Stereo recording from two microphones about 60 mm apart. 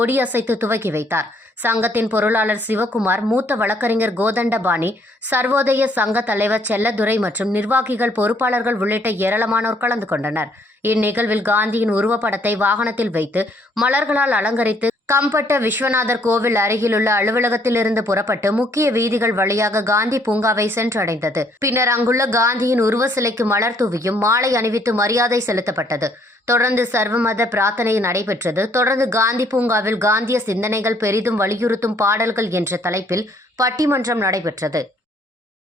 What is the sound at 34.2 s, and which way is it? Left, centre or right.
Speech, right.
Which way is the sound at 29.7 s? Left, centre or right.
Right.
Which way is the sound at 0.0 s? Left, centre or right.
Right.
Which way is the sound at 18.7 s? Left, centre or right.
Right.